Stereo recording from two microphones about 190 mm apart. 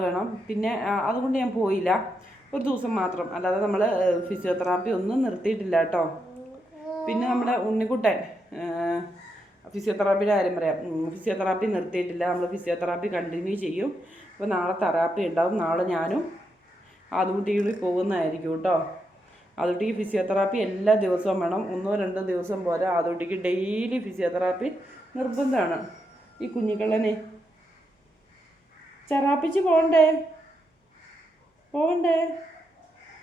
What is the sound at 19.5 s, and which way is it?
Speech, centre (ahead or behind).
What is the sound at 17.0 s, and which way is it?
Speech, centre (ahead or behind).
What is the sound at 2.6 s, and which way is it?
Speech, centre (ahead or behind).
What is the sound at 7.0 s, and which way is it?
Speech, 5° right (ahead or behind).